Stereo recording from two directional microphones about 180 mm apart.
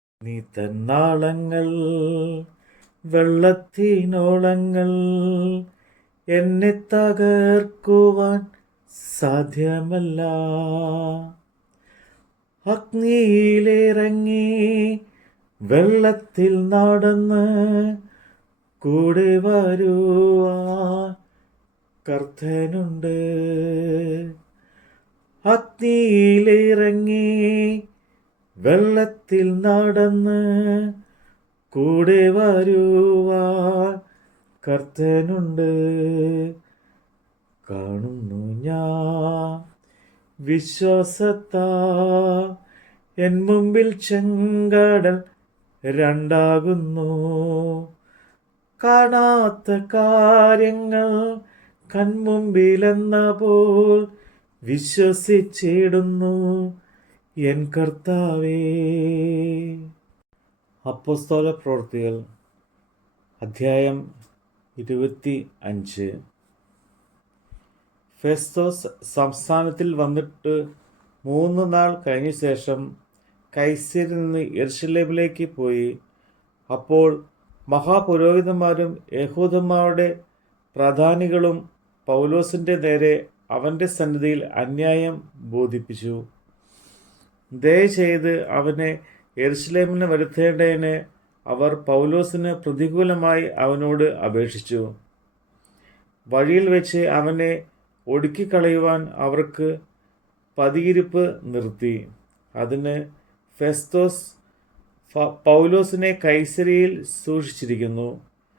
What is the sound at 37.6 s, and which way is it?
Mantra, 45° right (ahead or behind).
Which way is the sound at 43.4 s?
45° right (ahead or behind).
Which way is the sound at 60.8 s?
45° right (ahead or behind).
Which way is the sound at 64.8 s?
40° right (ahead or behind).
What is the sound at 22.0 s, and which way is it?
Mantra, 50° right (ahead or behind).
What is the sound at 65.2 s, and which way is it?
Speech, 40° right (ahead or behind).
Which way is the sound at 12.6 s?
50° right (ahead or behind).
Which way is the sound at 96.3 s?
45° right (ahead or behind).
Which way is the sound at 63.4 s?
45° right (ahead or behind).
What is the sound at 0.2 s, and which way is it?
Mantra, 45° right (ahead or behind).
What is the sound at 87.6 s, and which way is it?
Speech, 45° right (ahead or behind).